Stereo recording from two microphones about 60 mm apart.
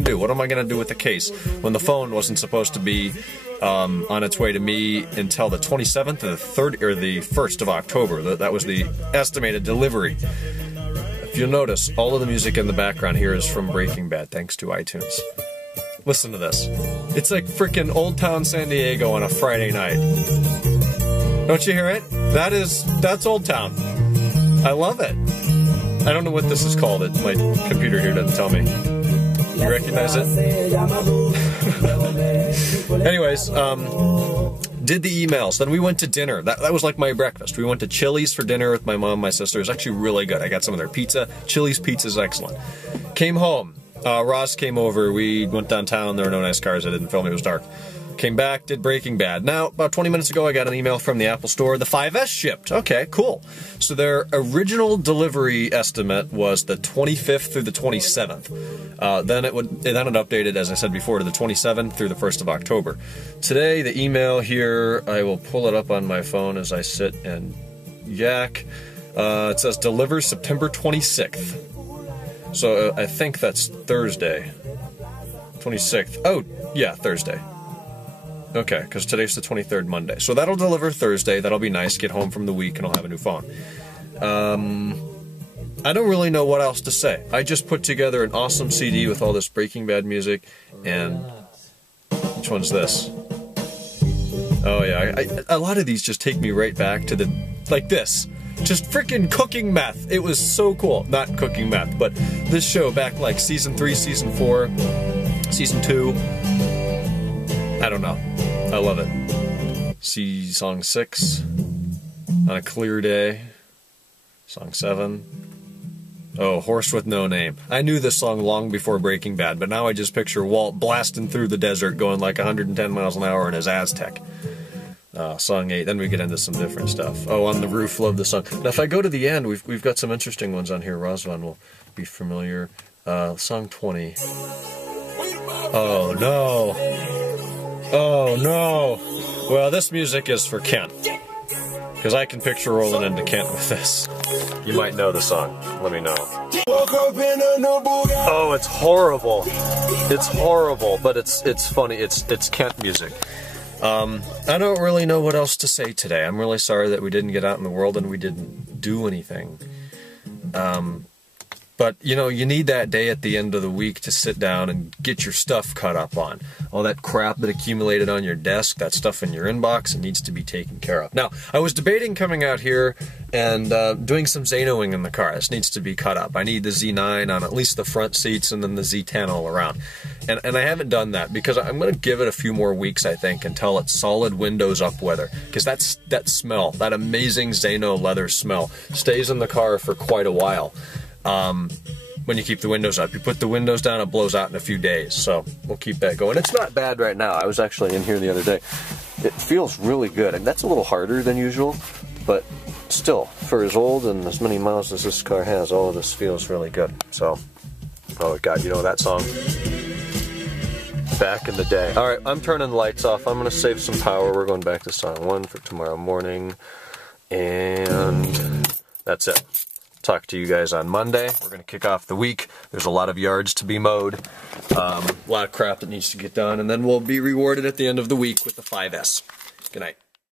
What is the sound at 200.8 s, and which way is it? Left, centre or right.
Speech, right.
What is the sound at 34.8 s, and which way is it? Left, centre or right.
Speech, centre.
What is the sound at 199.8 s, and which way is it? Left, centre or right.
Speech, centre.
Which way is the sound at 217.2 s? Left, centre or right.
Right.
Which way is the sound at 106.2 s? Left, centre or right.
Right.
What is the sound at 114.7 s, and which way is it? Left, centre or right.
Speech, centre.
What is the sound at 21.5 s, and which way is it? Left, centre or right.
Speech, centre.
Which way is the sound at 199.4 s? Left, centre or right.
Right.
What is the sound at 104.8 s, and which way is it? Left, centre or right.
Music, right.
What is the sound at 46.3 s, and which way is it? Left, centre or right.
Speech, centre.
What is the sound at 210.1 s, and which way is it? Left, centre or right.
Music, centre.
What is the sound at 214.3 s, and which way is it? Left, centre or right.
Speech, centre.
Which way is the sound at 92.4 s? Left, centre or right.
Centre.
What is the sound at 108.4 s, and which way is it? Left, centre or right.
Music, right.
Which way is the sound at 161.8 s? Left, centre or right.
Centre.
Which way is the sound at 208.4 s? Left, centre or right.
Centre.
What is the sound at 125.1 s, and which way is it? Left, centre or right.
Speech, centre.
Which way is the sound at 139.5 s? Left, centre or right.
Centre.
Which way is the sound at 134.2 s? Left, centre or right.
Right.